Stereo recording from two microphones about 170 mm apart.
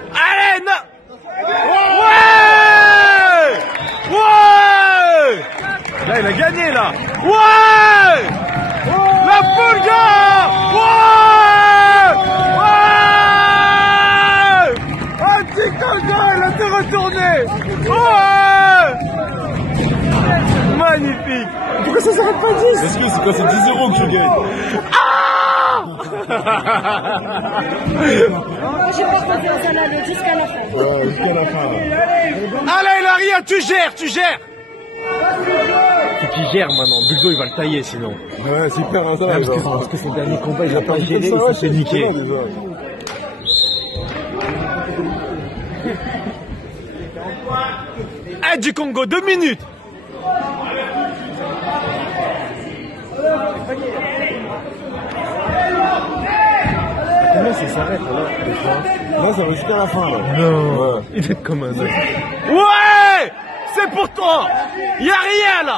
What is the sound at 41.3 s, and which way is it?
Speech, 35° left (ahead or behind).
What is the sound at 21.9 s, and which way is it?
Speech, 15° left (ahead or behind).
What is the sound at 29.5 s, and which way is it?
Speech, 45° right (ahead or behind).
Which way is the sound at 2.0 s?
Centre (ahead or behind).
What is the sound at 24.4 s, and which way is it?
Screaming, centre (ahead or behind).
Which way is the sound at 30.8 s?
35° left (ahead or behind).